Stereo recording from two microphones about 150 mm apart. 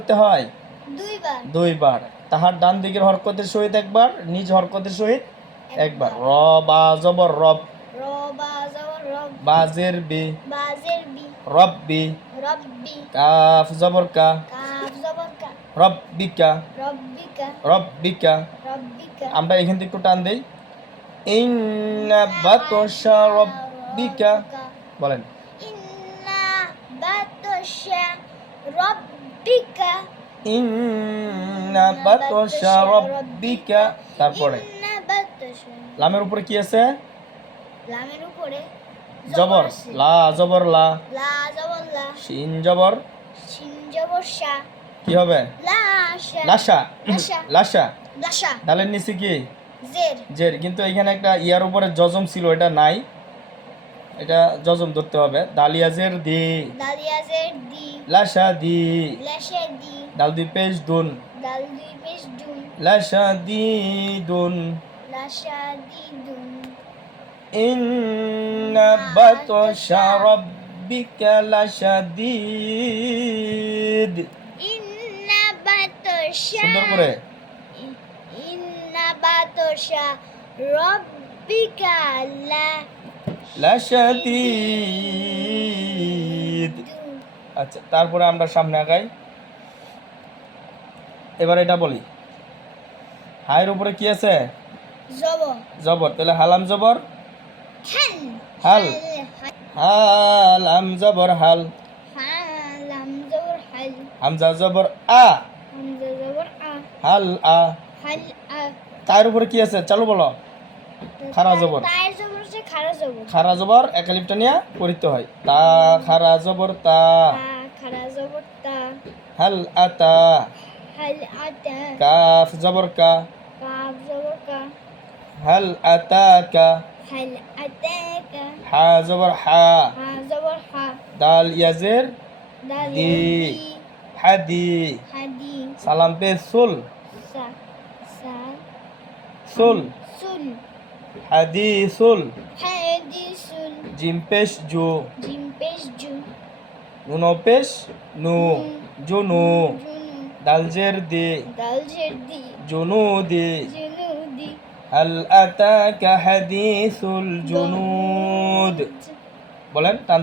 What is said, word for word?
করতে হয় দুইবার দুইবার তাহার ডান দিকের হরকতের সহিত একবার নিজ হরকতের সহিত একবার র বা জবর রব র বা জবর রব বাজের বি বাজের বি রব্বি রব্বি কাফ জবর কা কাফ জবর কা রব্বিকা রব্বিকা রব্বিকা রব্বিকা আমরা এখান থেকে একটু টান দেই ইন্না বাতশা রব্বিকা বলেন ইন্না বাতশা রব্বিকা ইন্না বাতশা রব্বিকা তারপরে ইন্না বাতশা লামের উপরে কি আছে লামের উপরে জবর লা জবর লা লা জবর লা শিন জবর শিন জবর শা কি হবে লাশা লাশা লাশা লাশা ডালের নিচে কি জের জের কিন্তু এখানে একটা ইয়ার উপরে জজম ছিল এটা নাই এটা জজম ধরতে হবে দালিয়া জের দি দালিয়া জের দি লাশা দি লাশা দি ডাল দুই পেশ দুন ডাল দুই পেশ দুন লাশা দি দুন লাশা দি দুন ইন্না বাতশা রাব্বিকা লাশাদীদ ইন্না বাতশা সুন্দর করে ইন্না বাতশা রাব্বিকা লাশাদীদ আচ্ছা তারপরে আমরা সামনে আগাই এবার এটা বলি হায়ের উপরে কি আছে জবর জবর তাহলে হালাম জবর হাল হালাম জবর হাল হালাম জবর হাল হামজা জবর আ হামজা জবর আ হাল আ হাল আ তার উপরে কি আছে চলো বলো খারা জবর তার জবর হচ্ছে খারা জবর খারা জবর একালিফটা নিয়ে পড়তে হয় তা খারা জবর তা তা খারা জবর তা হাল আতা হাল আতা কাফ জবর কা কাফ জবর কা হাল আতাকা হাল আতাকা হা জবর হা হা জবর হা দাল ইয়াজের দাল দি হাদি হাদি সালাম পে সুল সা সা সুল সুল হাদিসুল হাদিসুল জিম পেশ জু জিম পেশ জু নুন পেশ নু জুনু দাল জের দি দাল জের দি জুনুদি জুনুদি হাল আতাকা হাদিসুল জুনুদ বলেন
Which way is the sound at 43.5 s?
40° left (ahead or behind).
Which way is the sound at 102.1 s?
70° left (ahead or behind).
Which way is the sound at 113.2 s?
25° right (ahead or behind).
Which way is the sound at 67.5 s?
30° right (ahead or behind).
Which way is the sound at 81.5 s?
90° left.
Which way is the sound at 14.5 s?
35° left (ahead or behind).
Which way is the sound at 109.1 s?
25° right (ahead or behind).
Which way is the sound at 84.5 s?
15° left (ahead or behind).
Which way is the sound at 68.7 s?
30° right (ahead or behind).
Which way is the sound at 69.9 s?
30° right (ahead or behind).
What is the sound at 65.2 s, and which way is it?
Speech, 25° left (ahead or behind).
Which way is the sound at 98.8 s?
20° left (ahead or behind).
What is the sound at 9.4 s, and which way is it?
A man's voice, 30° right (ahead or behind).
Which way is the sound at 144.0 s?
25° right (ahead or behind).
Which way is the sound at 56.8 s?
30° left (ahead or behind).